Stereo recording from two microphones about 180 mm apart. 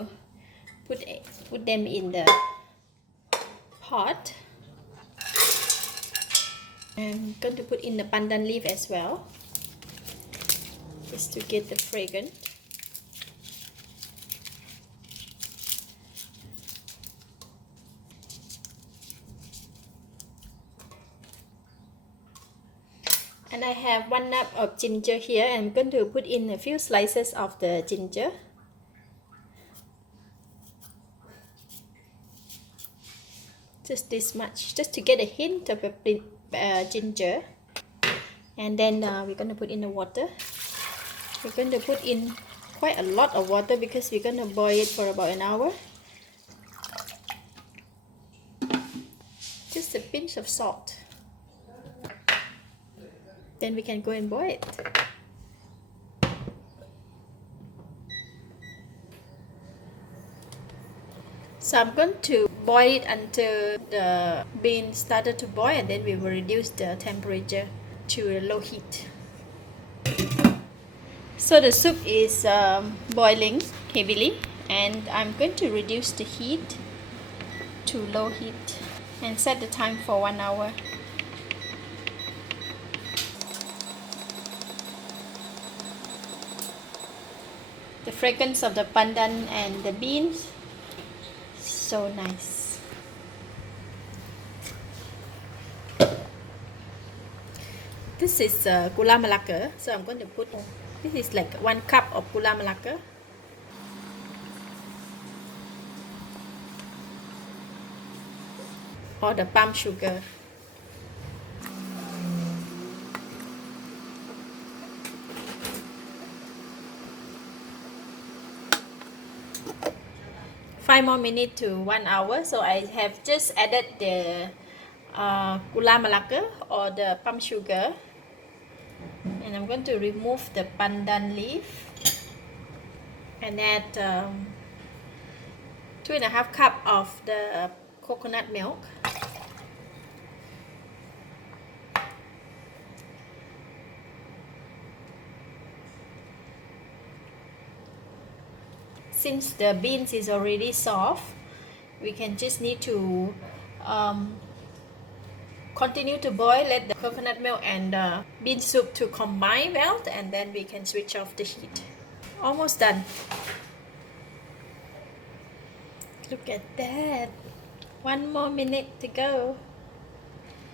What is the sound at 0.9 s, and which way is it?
Speech, 50° left (ahead or behind).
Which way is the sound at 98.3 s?
50° left (ahead or behind).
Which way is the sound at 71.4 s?
10° right (ahead or behind).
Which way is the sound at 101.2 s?
50° left (ahead or behind).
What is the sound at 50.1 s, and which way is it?
A woman's voice, 55° left (ahead or behind).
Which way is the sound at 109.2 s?
50° left (ahead or behind).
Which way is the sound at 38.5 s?
40° left (ahead or behind).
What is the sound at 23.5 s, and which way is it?
A woman's voice, 50° left (ahead or behind).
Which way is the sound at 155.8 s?
40° left (ahead or behind).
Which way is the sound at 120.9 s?
45° left (ahead or behind).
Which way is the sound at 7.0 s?
45° left (ahead or behind).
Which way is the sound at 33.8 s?
45° left (ahead or behind).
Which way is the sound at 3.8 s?
40° left (ahead or behind).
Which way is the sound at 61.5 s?
50° left (ahead or behind).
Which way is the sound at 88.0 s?
10° right (ahead or behind).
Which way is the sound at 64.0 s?
45° left (ahead or behind).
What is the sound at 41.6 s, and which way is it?
A woman's voice, 45° left (ahead or behind).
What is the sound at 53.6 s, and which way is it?
Speech, 50° left (ahead or behind).